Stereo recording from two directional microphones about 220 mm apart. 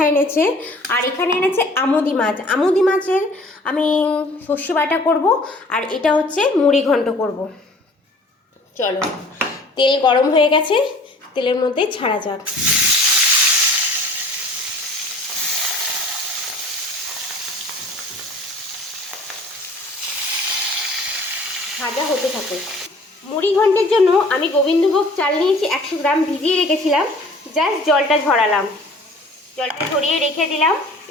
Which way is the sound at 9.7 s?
20° left (ahead or behind).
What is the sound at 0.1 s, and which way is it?
A woman's voice, 10° left (ahead or behind).